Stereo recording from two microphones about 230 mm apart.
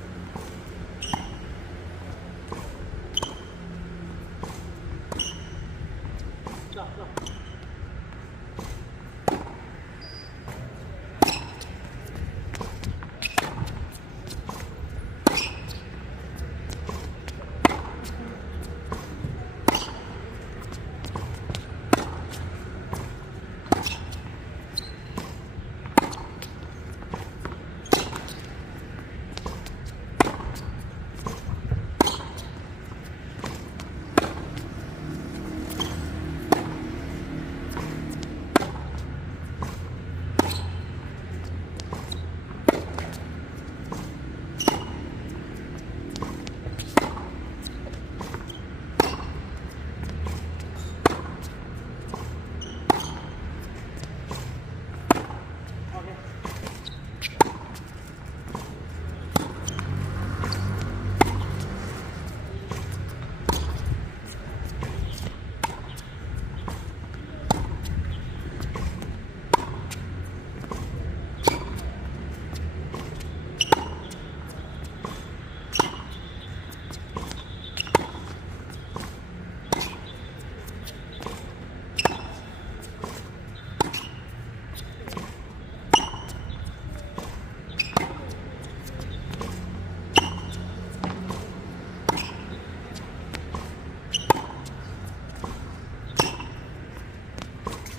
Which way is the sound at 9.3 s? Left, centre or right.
Centre.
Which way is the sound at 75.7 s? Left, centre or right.
Centre.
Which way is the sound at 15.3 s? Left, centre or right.
Centre.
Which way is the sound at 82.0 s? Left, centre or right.
Centre.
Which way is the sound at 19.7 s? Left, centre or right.
Centre.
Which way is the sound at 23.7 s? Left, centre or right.
Centre.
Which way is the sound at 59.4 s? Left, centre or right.
Centre.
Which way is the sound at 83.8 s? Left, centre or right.
Centre.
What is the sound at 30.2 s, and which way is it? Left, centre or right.
Chop, centre.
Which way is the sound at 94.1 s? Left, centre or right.
Centre.